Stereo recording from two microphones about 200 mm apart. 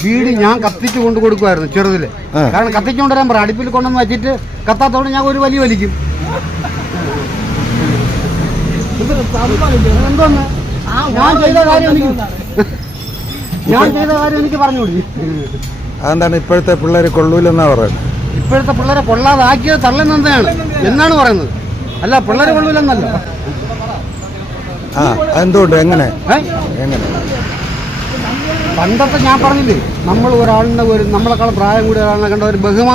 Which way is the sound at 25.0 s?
15° left (ahead or behind).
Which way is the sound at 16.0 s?
15° left (ahead or behind).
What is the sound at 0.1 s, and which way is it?
A man's voice, 10° right (ahead or behind).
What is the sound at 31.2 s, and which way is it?
Speech, 10° right (ahead or behind).